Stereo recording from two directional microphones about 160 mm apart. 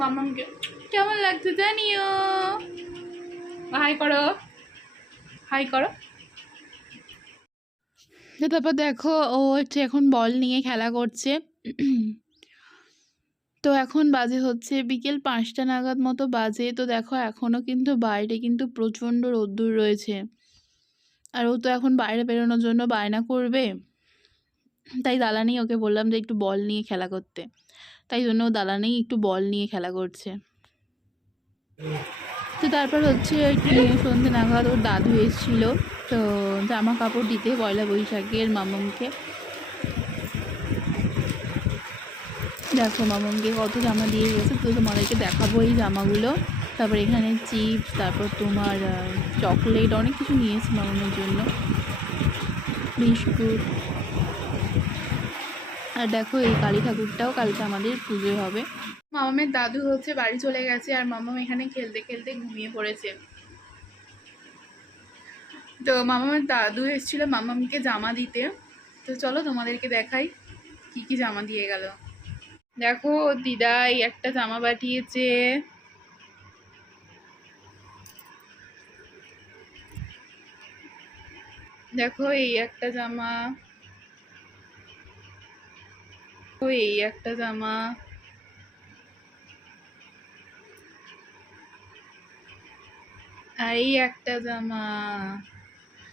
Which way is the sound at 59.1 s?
25° left (ahead or behind).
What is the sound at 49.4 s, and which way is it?
Speech, centre (ahead or behind).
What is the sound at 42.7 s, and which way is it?
Speech, 5° right (ahead or behind).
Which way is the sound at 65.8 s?
15° left (ahead or behind).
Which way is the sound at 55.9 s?
Centre (ahead or behind).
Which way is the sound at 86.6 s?
5° right (ahead or behind).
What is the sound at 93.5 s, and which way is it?
A woman's voice, 5° right (ahead or behind).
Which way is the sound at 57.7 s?
Centre (ahead or behind).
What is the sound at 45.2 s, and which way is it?
Speech, centre (ahead or behind).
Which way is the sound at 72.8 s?
Centre (ahead or behind).